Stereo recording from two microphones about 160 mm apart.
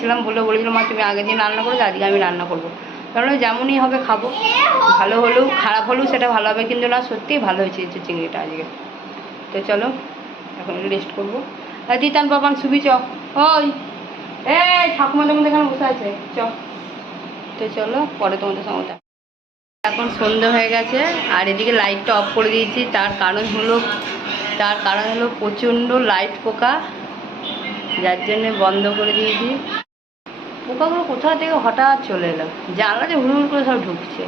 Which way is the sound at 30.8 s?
Centre (ahead or behind).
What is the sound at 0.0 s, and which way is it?
A man's voice, centre (ahead or behind).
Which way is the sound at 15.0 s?
15° right (ahead or behind).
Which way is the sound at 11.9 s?
5° right (ahead or behind).